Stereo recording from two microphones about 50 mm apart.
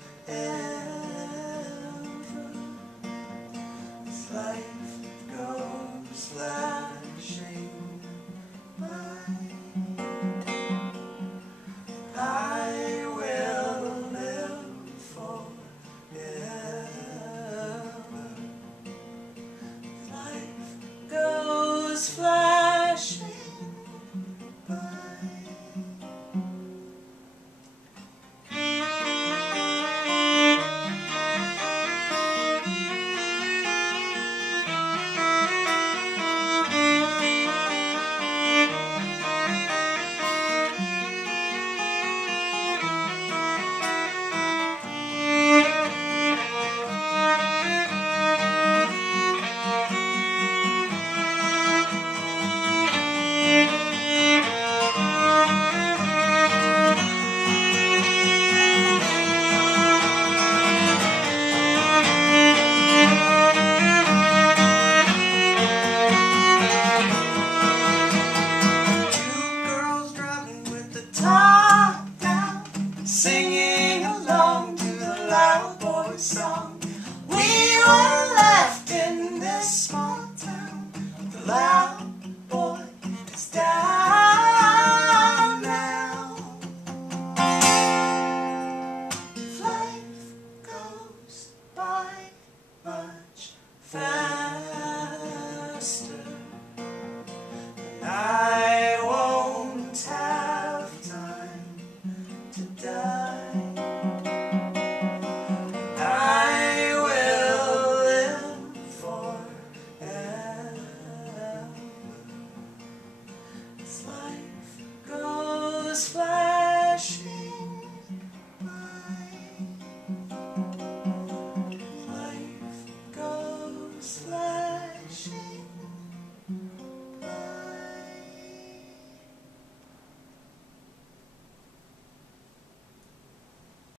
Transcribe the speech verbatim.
Singing along to the loud boy's song. We were left in this small town. The loud boy is down now. If life goes by much faster, then I won't have time to die. I will live forever as life goes flashing by. Life goes flashing by.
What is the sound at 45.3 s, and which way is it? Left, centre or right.
Music, centre.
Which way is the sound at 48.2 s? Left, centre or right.
Centre.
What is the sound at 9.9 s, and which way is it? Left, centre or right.
Music, left.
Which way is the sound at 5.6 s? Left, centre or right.
Centre.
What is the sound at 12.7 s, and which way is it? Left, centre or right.
Music, centre.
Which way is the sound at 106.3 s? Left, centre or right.
Centre.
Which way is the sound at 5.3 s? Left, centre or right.
Centre.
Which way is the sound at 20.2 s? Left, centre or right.
Centre.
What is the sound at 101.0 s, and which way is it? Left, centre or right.
Music, centre.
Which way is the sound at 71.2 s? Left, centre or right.
Centre.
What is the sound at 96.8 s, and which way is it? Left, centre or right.
Music, left.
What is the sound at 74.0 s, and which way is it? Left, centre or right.
Music, centre.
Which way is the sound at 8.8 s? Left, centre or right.
Centre.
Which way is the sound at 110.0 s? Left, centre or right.
Left.